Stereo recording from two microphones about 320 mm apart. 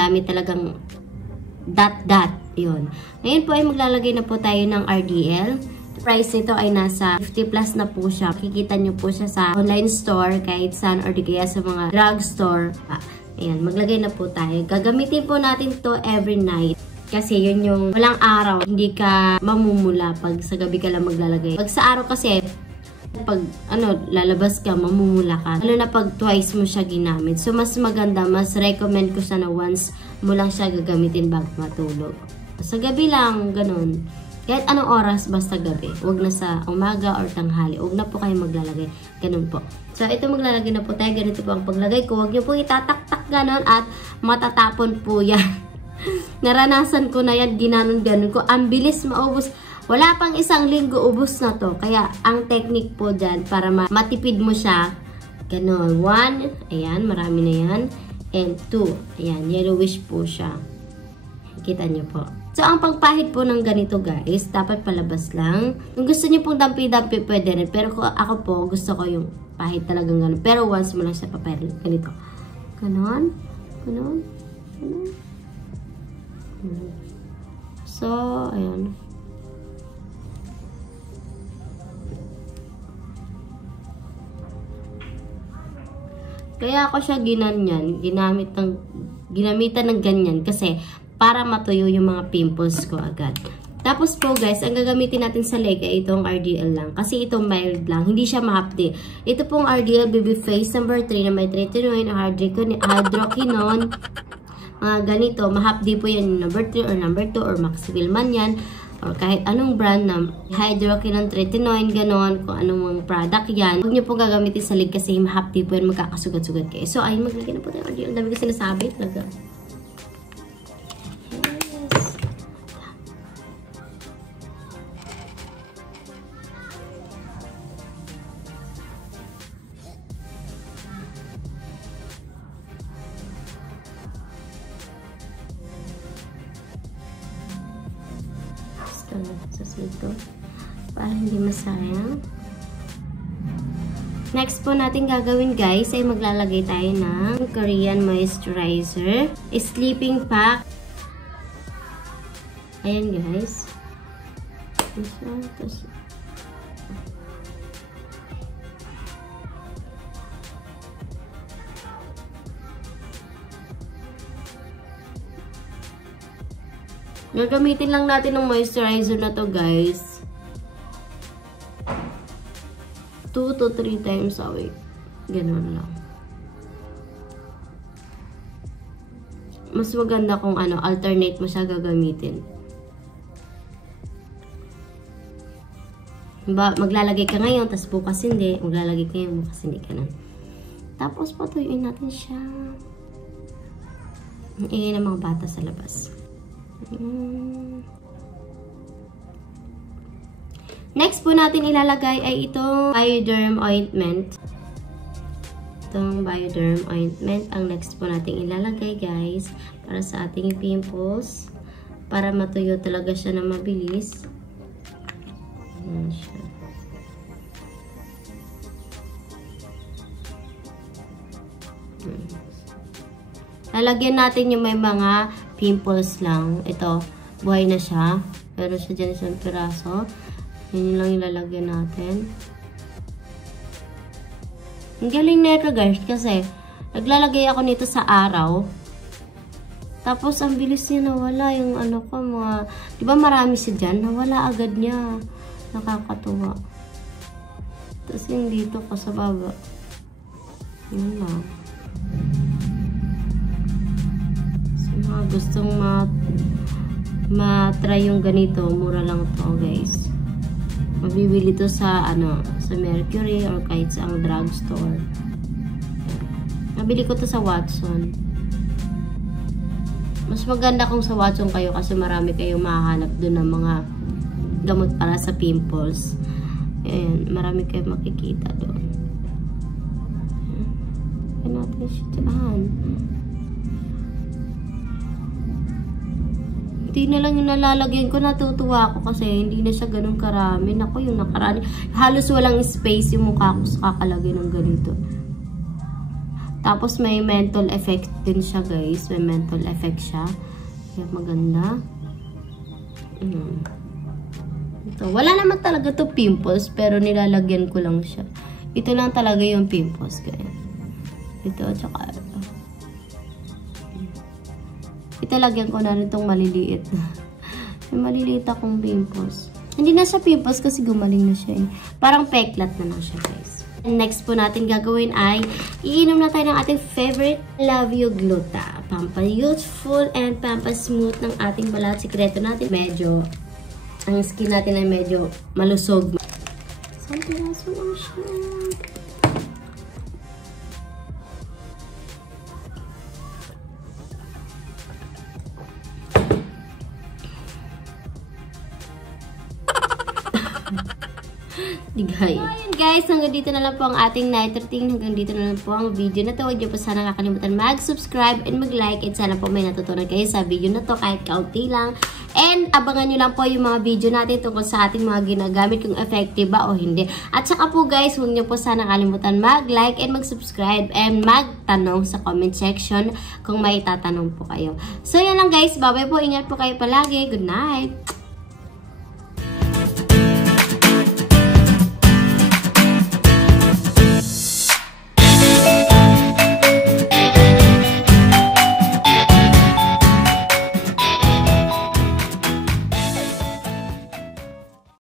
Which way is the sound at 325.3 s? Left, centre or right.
Centre.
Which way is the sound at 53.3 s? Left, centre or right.
Centre.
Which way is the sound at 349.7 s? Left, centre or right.
Centre.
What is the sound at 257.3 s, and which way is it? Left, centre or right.
A woman's voice, centre.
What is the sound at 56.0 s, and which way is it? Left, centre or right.
A woman's voice, centre.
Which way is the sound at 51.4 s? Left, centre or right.
Centre.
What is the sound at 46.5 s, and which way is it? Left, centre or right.
A woman's voice, centre.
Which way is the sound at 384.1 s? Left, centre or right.
Centre.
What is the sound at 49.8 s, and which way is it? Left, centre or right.
A woman's voice, centre.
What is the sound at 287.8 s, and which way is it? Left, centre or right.
Music, centre.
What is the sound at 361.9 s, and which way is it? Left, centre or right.
Clapping, centre.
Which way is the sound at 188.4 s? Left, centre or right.
Centre.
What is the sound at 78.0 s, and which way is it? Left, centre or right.
A woman's voice, centre.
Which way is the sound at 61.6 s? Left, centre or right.
Centre.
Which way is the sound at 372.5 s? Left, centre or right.
Centre.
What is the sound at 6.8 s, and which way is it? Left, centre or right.
A woman's voice, right.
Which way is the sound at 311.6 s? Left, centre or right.
Centre.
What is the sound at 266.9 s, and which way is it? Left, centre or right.
A woman's voice, centre.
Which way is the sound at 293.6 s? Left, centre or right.
Centre.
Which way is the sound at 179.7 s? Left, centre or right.
Centre.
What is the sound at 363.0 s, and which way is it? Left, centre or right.
A woman's voice, centre.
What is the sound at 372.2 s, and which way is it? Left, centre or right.
Speech, centre.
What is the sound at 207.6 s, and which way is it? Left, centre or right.
A woman's voice, centre.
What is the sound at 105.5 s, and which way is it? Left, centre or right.
A woman's voice, centre.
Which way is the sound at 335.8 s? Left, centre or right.
Centre.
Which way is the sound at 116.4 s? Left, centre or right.
Centre.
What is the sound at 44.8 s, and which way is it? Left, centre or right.
A woman's voice, centre.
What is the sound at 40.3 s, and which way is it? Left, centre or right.
A woman's voice, centre.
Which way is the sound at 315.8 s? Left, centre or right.
Centre.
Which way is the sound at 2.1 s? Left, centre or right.
Centre.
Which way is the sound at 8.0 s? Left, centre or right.
Centre.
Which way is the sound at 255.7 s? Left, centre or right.
Centre.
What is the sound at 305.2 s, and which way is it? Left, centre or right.
A woman's voice, centre.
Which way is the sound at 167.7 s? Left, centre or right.
Centre.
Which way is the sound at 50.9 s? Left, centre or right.
Centre.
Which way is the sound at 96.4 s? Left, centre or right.
Centre.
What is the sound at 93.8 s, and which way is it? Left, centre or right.
A woman's voice, centre.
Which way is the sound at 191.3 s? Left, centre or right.
Centre.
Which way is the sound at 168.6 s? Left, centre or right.
Centre.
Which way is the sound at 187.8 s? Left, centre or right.
Centre.